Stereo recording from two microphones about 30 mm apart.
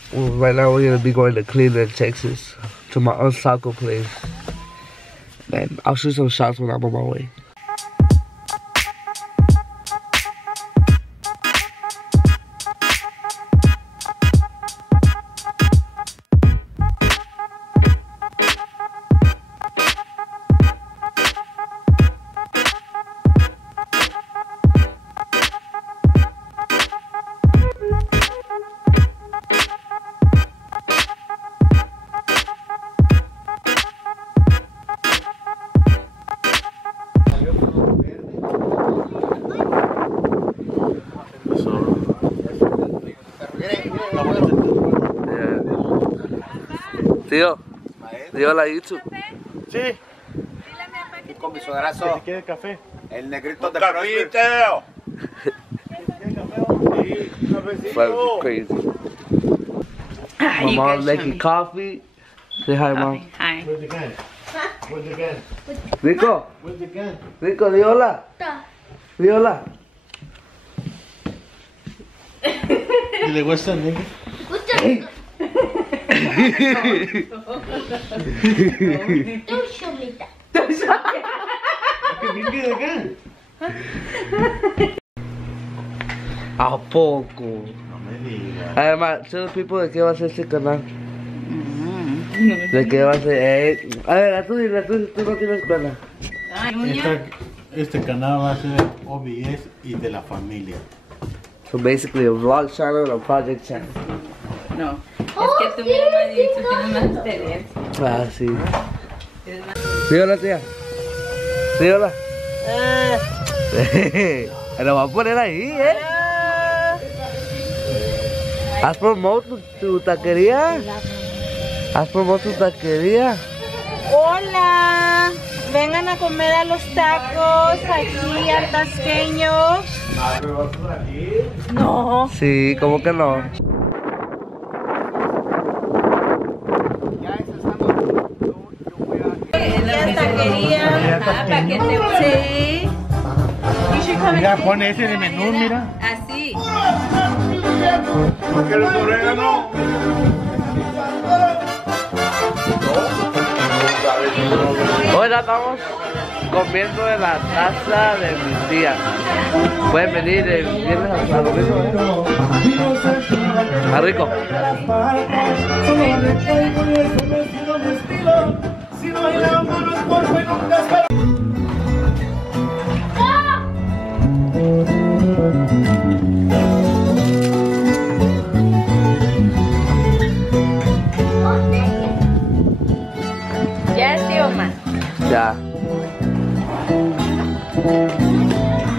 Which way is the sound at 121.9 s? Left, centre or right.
Left.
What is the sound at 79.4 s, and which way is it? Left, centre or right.
A woman's voice, centre.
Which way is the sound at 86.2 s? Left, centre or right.
Left.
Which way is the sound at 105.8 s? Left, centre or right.
Centre.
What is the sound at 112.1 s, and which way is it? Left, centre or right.
Cat, left.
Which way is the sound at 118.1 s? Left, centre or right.
Left.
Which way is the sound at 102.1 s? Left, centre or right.
Centre.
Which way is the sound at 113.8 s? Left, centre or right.
Centre.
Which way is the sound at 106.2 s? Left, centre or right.
Centre.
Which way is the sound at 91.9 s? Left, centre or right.
Centre.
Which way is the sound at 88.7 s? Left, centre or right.
Left.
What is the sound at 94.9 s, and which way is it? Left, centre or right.
A man's voice, left.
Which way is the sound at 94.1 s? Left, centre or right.
Left.